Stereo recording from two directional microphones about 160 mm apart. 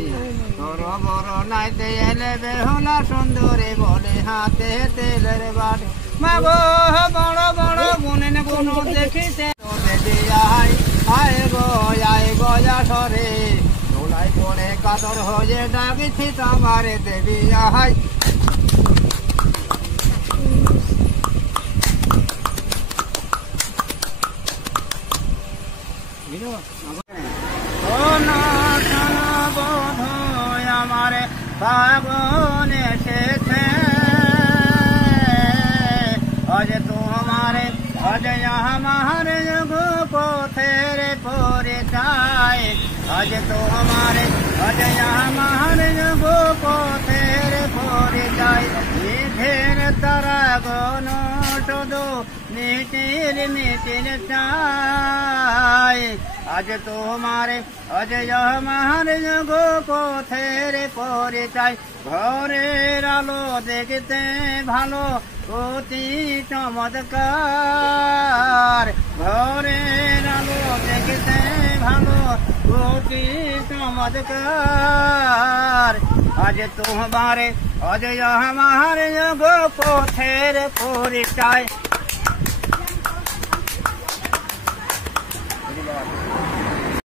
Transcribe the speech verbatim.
বড় বড় নাইতে এলে বেহুলা সুন্দরী বলে হাতে তেলের বাটি মা গো বড় বড় গুনেন গুণ দেখিতে আয় আয় গো আয় গয়া সরে ধুলাই পড়ে কাতর হয়ে ডাকিছি তোমারে দেবী আয় আমারে পাগল এসেছে আজ তোমারে আজ আমারে গো পথের পরিচয় আজ তোমারে আজ আমারে গো পথের পরিচয় নিধের তারা গণ শুধু মিটির মিটির চাই আজ তোমারে আজ আমারে গো পথের পরিচয় ঘরের আলো দেখতে ভালো অতি চমৎকার ঘরের আলো দেখতে ভালো অতি চমৎকার আজ তোমারে আজ আমারে গো পথের পরিচয়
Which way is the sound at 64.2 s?
5° left (ahead or behind).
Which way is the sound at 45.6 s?
10° left (ahead or behind).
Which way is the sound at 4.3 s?
5° left (ahead or behind).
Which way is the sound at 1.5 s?
Centre (ahead or behind).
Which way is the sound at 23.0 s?
5° right (ahead or behind).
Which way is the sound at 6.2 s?
5° left (ahead or behind).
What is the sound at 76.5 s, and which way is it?
Speech, 5° left (ahead or behind).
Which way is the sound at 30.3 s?
5° left (ahead or behind).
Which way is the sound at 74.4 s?
10° left (ahead or behind).